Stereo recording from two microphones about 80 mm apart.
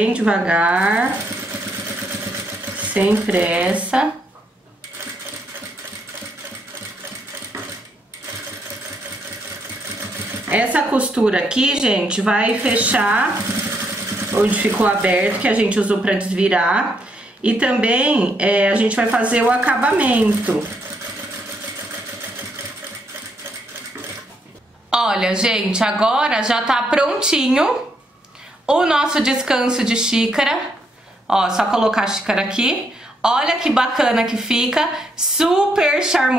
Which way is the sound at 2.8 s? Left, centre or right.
Centre.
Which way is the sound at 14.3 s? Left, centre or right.
Right.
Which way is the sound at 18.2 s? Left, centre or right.
Centre.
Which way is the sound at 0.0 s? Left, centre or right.
Centre.